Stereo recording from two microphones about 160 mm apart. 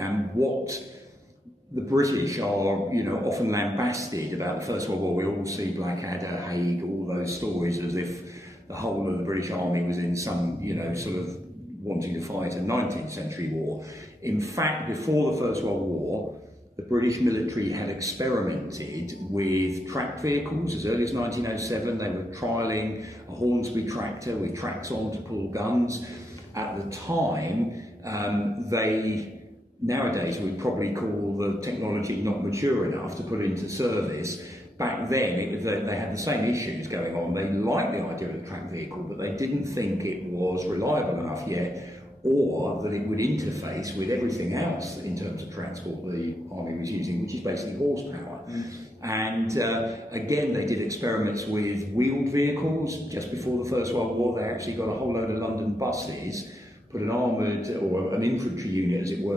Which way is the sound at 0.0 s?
20° right (ahead or behind).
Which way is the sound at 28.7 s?
20° right (ahead or behind).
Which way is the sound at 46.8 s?
20° right (ahead or behind).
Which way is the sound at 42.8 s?
20° right (ahead or behind).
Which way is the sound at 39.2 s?
20° right (ahead or behind).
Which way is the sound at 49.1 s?
20° right (ahead or behind).